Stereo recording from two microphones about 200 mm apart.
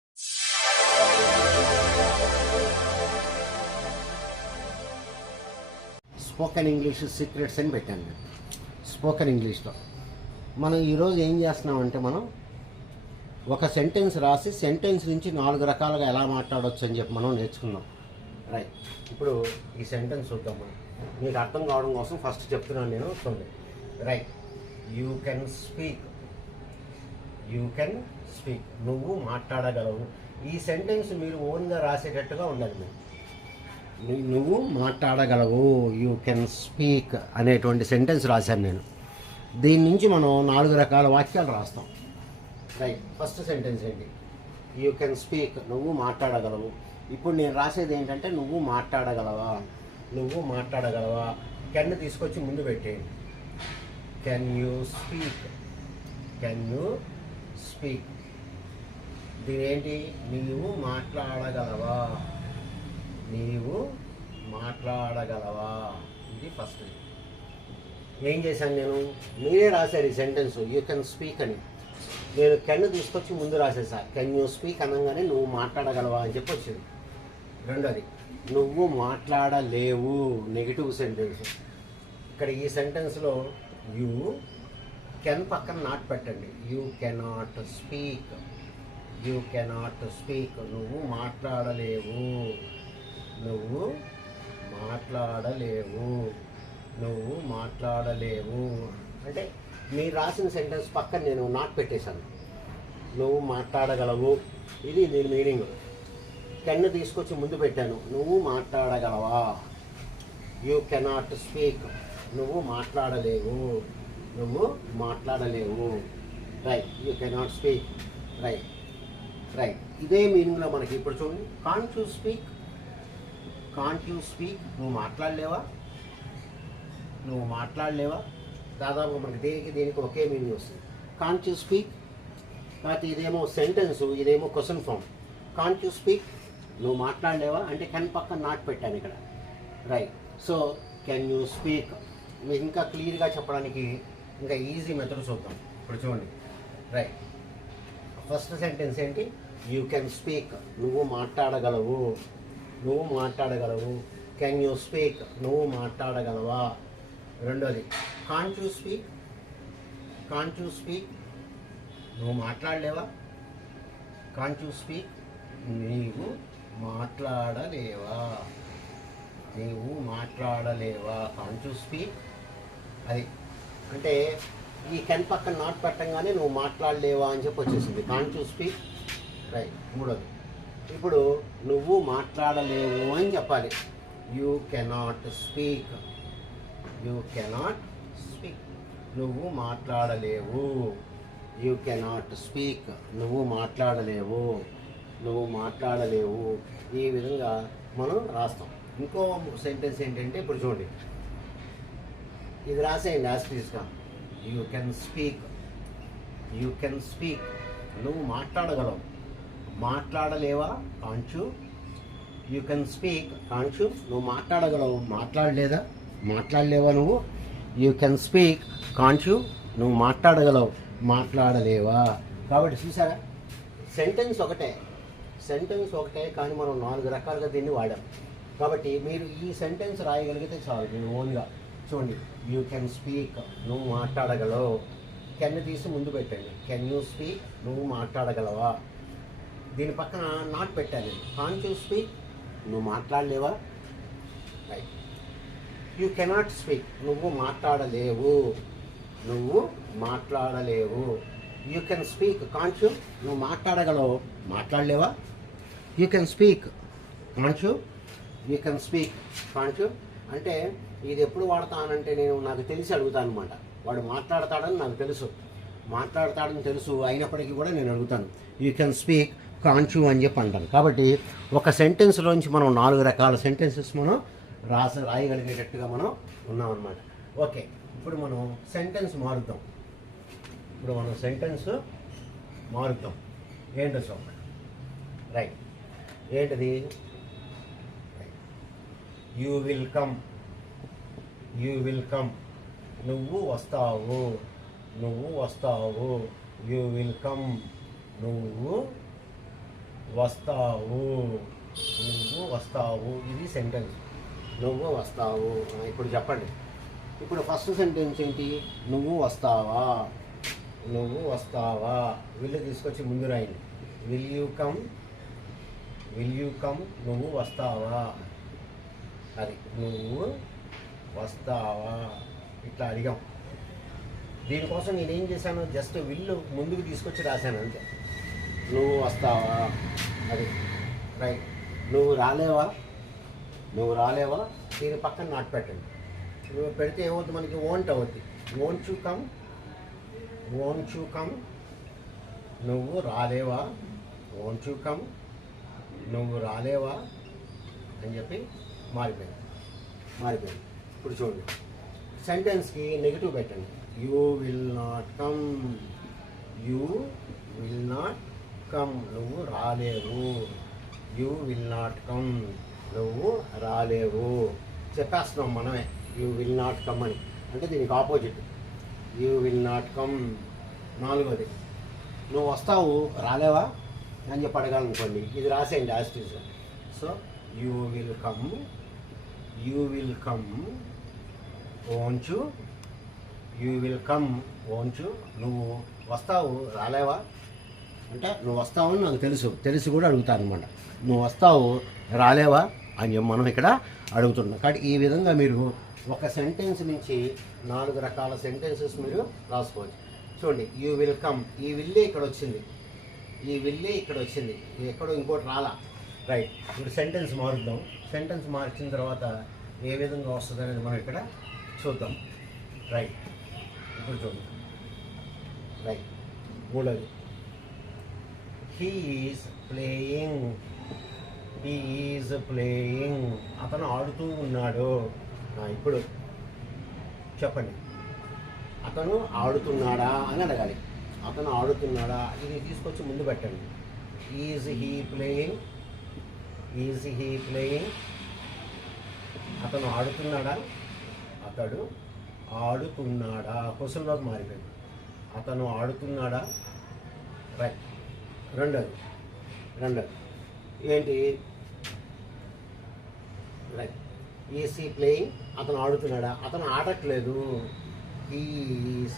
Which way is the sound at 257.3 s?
40° right (ahead or behind).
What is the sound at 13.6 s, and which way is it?
Speech, 25° right (ahead or behind).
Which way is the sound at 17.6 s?
10° right (ahead or behind).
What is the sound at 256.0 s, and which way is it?
Speech, 55° right (ahead or behind).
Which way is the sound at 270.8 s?
20° right (ahead or behind).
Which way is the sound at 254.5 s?
40° right (ahead or behind).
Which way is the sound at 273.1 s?
30° right (ahead or behind).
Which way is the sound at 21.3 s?
10° right (ahead or behind).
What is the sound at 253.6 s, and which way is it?
A man's voice, 30° right (ahead or behind).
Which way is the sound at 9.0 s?
20° right (ahead or behind).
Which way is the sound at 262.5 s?
15° right (ahead or behind).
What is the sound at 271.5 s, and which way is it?
Speech, 5° right (ahead or behind).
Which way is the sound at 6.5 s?
20° right (ahead or behind).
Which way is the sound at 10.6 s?
25° right (ahead or behind).